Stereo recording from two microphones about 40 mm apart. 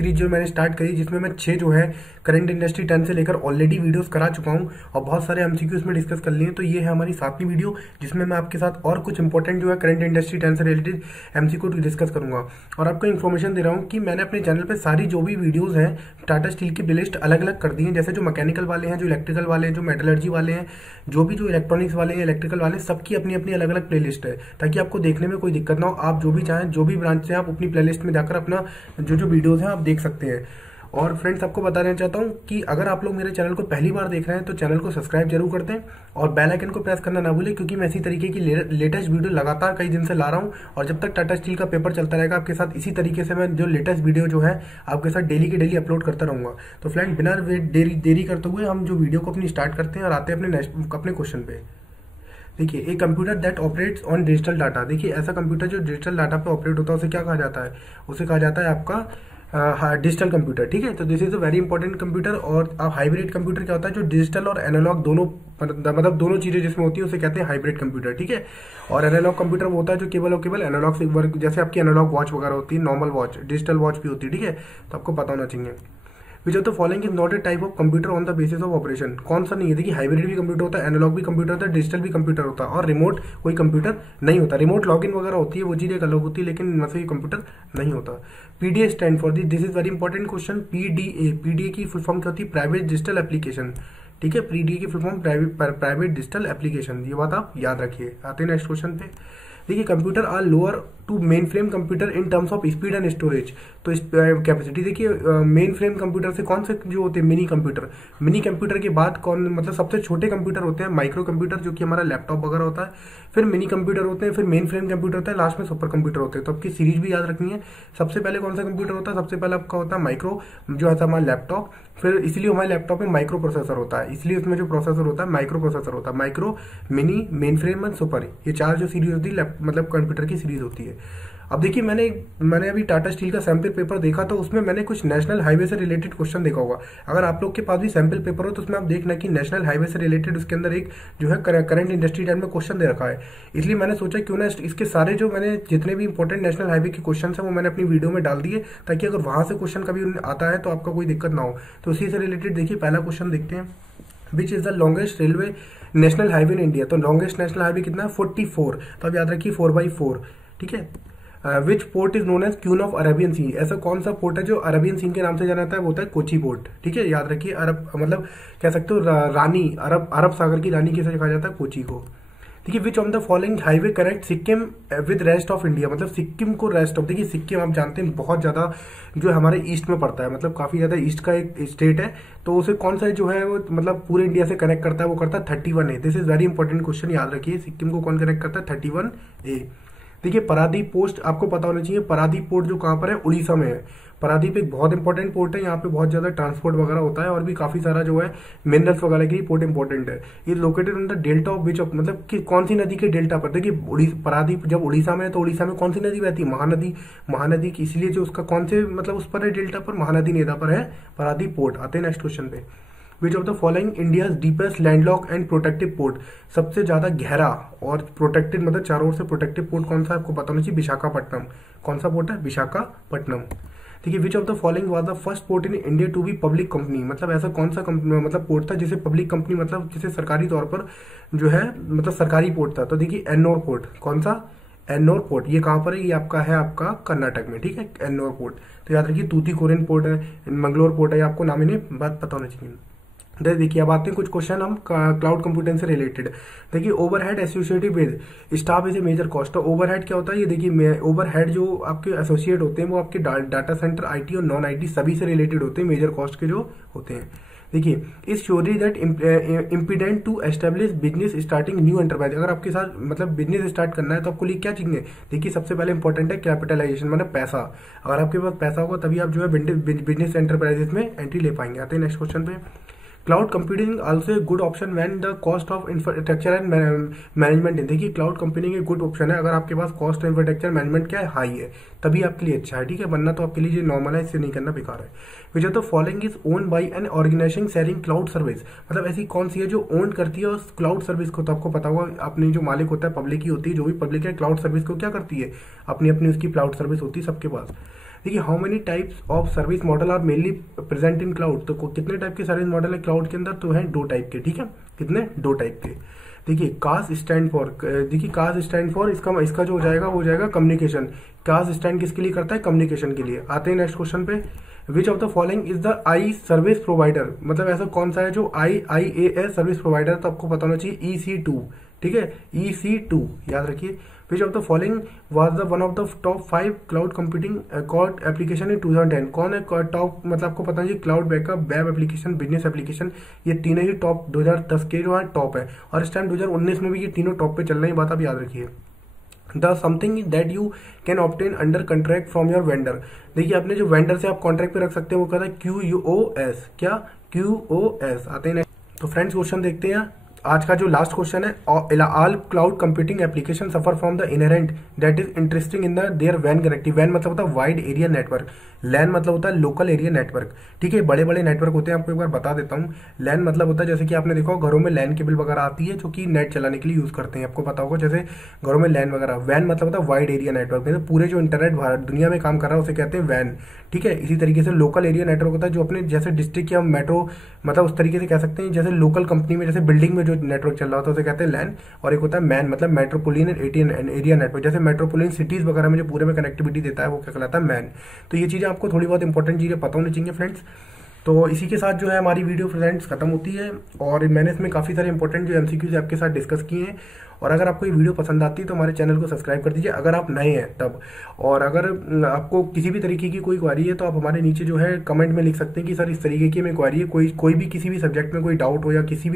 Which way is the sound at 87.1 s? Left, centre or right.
Centre.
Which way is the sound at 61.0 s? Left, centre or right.
Left.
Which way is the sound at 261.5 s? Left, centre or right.
Centre.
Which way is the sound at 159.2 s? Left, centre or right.
Centre.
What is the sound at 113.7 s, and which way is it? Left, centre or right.
Speech, centre.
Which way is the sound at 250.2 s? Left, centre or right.
Centre.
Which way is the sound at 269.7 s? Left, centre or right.
Centre.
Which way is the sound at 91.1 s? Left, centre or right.
Centre.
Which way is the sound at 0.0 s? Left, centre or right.
Centre.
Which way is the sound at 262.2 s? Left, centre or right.
Centre.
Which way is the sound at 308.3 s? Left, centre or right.
Centre.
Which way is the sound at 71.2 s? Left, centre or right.
Centre.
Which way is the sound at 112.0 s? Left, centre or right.
Centre.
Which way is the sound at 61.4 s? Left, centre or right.
Centre.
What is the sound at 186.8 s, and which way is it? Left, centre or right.
Speech, centre.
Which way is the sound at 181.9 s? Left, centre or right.
Centre.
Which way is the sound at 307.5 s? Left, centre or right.
Centre.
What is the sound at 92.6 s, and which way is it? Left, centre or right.
Speech, centre.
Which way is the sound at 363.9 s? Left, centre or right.
Centre.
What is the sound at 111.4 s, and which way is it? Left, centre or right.
Speech, centre.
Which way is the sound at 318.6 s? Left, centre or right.
Centre.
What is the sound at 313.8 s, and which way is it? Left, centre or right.
Speech, centre.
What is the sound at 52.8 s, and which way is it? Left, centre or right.
A man's voice, centre.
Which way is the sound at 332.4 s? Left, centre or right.
Centre.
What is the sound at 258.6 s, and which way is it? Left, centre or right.
Speech, centre.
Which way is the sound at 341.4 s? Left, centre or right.
Centre.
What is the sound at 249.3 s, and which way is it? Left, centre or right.
Speech, centre.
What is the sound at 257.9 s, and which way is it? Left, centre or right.
Speech, centre.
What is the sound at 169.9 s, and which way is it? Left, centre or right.
Speech, centre.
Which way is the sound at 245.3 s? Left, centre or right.
Left.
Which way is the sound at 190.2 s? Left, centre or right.
Centre.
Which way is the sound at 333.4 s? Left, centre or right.
Centre.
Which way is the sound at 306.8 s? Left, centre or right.
Centre.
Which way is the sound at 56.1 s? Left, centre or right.
Centre.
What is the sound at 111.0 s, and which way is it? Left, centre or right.
A man's voice, left.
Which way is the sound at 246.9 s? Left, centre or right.
Left.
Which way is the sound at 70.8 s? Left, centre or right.
Left.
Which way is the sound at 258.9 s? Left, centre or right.
Centre.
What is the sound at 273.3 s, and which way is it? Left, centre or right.
Speech, centre.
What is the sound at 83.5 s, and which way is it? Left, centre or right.
A man's voice, centre.